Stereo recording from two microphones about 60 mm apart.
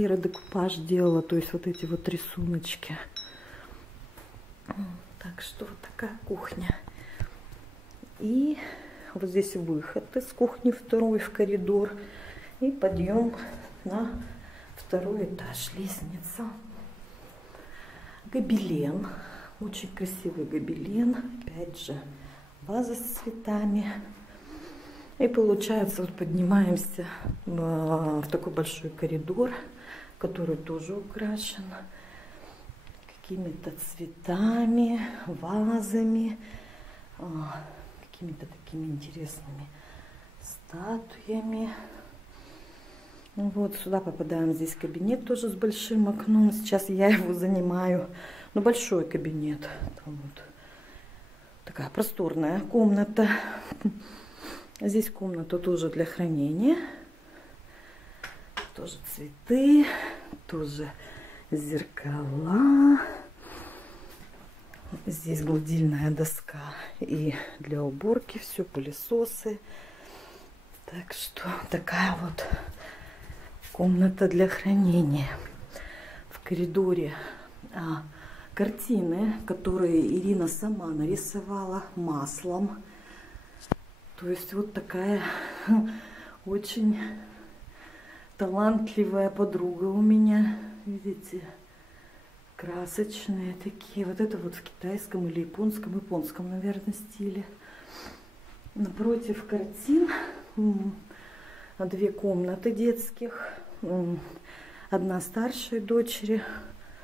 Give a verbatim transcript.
Аэродекупаж делала, то есть вот эти вот рисуночки. Так что вот такая кухня. И вот здесь выход из кухни второй в коридор. И подъем на второй этаж, лестница. Гобелен. Очень красивый гобелен. Опять же, ваза с цветами. И получается, вот поднимаемся в такой большой коридор, который тоже украшен какими-то цветами, вазами, какими-то такими интересными статуями. Вот сюда попадаем. Здесь кабинет тоже с большим окном. Сейчас я его занимаю. Но большой кабинет. Там вот такая просторная комната. Здесь комната тоже для хранения. Тоже цветы. Тоже зеркала. Здесь гладильная доска и для уборки все, пылесосы. Так что такая вот комната для хранения. В коридоре а, картины, которые Ирина сама нарисовала маслом. То есть вот такая очень талантливая подруга у меня. Видите? Красочные такие. Вот это вот в китайском или японском, японском, наверное, стиле. Напротив картин две комнаты детских. Одна старшей дочери,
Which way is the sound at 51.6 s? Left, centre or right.
Centre.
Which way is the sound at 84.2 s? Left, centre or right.
Centre.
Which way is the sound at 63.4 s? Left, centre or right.
Left.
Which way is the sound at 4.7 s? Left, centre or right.
Left.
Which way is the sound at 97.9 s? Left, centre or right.
Centre.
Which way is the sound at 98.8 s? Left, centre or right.
Centre.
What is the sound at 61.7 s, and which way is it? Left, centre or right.
Speech, left.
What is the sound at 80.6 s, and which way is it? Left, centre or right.
A woman's voice, right.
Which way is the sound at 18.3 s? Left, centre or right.
Centre.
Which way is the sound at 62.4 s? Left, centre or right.
Left.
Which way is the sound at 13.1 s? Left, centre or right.
Centre.